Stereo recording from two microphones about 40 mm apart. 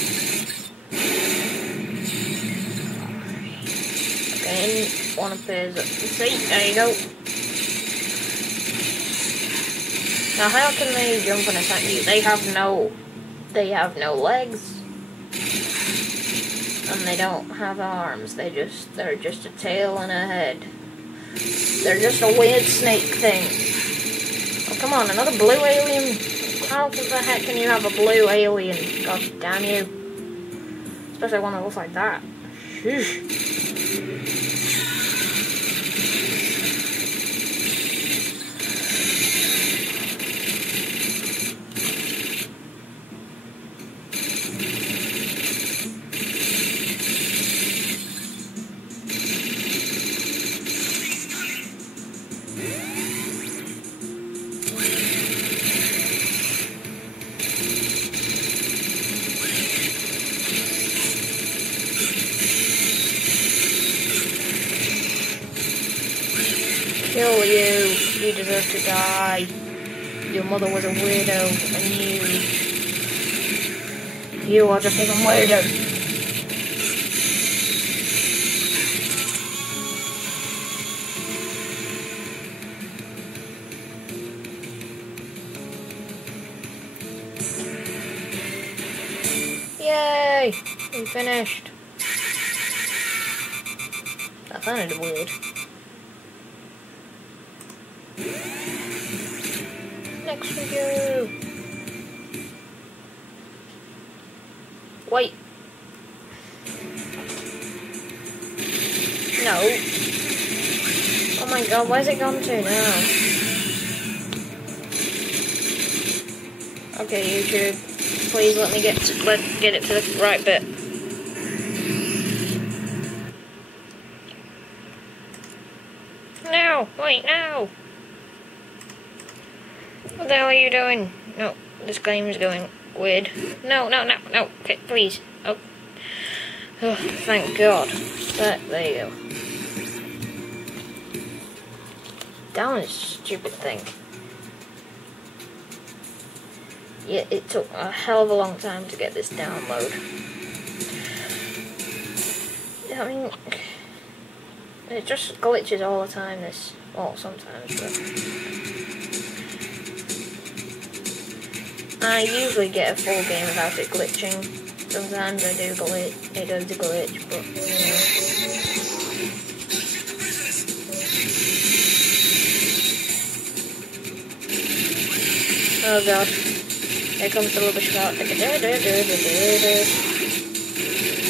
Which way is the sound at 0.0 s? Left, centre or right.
Centre.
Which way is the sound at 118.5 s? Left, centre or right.
Centre.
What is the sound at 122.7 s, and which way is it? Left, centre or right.
Music, right.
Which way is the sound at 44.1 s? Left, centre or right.
Centre.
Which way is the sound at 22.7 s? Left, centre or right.
Centre.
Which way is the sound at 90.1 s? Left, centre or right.
Centre.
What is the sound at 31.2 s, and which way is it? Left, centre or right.
A woman's voice, centre.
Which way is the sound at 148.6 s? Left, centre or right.
Centre.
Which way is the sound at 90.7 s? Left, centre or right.
Centre.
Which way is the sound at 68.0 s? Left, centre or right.
Centre.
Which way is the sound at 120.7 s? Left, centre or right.
Right.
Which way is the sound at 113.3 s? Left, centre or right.
Centre.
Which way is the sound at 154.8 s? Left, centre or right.
Centre.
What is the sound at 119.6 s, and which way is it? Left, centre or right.
A woman's voice, centre.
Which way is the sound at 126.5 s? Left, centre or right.
Centre.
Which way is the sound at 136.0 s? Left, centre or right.
Centre.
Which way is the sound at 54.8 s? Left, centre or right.
Centre.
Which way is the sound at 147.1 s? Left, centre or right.
Centre.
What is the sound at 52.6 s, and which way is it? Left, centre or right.
Vehicle, centre.